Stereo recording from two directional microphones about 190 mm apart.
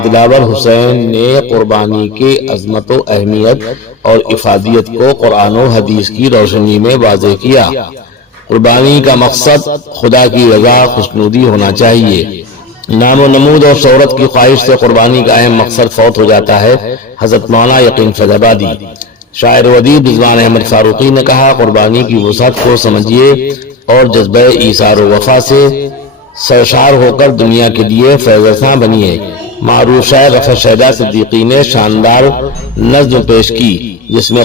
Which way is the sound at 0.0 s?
40° left (ahead or behind).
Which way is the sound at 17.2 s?
40° left (ahead or behind).